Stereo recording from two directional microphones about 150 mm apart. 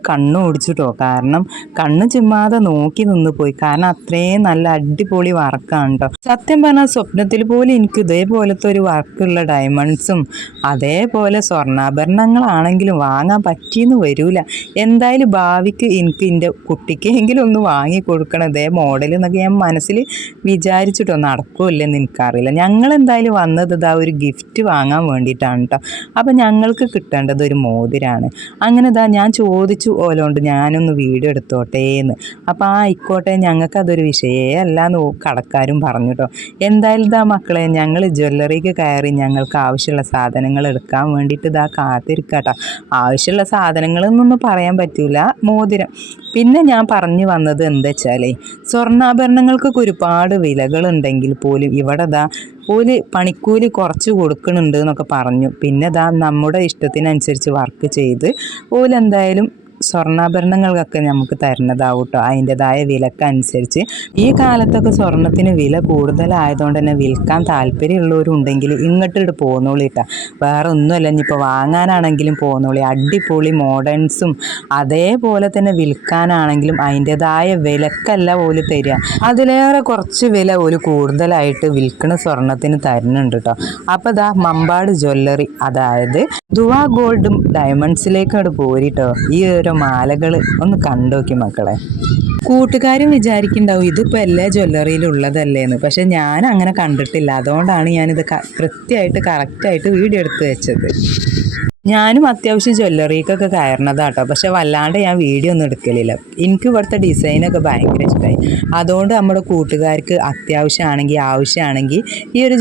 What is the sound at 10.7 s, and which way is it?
Speech, 45° right (ahead or behind).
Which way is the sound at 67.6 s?
50° right (ahead or behind).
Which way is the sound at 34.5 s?
45° right (ahead or behind).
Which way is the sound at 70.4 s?
35° right (ahead or behind).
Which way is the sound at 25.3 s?
40° right (ahead or behind).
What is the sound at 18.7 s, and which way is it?
Speech, 25° right (ahead or behind).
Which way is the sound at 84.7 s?
30° right (ahead or behind).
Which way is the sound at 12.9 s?
30° right (ahead or behind).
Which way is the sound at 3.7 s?
35° right (ahead or behind).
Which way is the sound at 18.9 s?
45° right (ahead or behind).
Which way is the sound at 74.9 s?
40° right (ahead or behind).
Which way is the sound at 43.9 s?
30° right (ahead or behind).